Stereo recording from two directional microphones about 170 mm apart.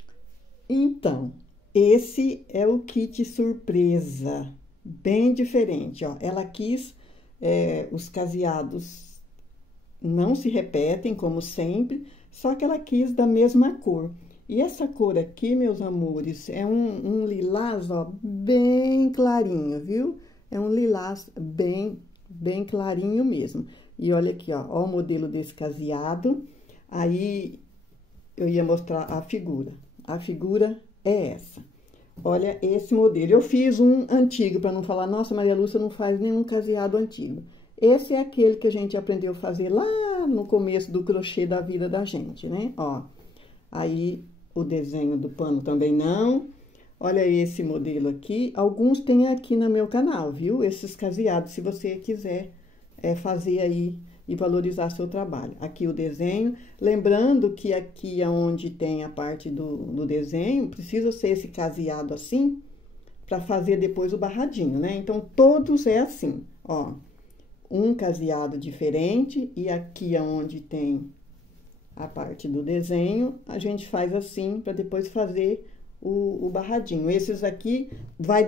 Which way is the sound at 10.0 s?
40° left (ahead or behind).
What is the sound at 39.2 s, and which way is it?
Speech, 30° left (ahead or behind).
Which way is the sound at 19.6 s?
20° left (ahead or behind).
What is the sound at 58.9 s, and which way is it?
Speech, 35° left (ahead or behind).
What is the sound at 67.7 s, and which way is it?
Speech, 35° left (ahead or behind).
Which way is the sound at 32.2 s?
50° left (ahead or behind).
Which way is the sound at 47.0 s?
55° left (ahead or behind).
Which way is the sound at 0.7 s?
30° left (ahead or behind).